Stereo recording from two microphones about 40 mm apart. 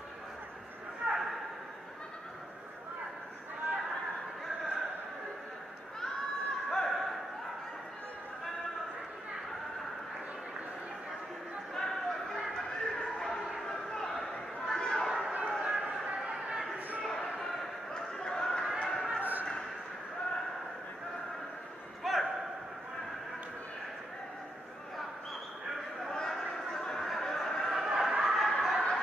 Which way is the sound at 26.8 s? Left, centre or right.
Centre.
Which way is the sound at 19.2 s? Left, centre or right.
Right.